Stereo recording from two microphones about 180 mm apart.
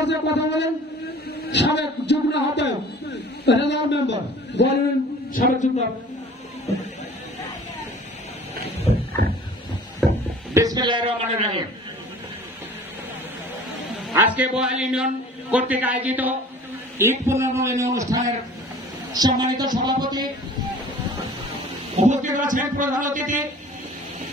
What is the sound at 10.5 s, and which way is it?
A man's voice, 20° right (ahead or behind).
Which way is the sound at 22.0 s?
45° right (ahead or behind).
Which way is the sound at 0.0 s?
75° left (ahead or behind).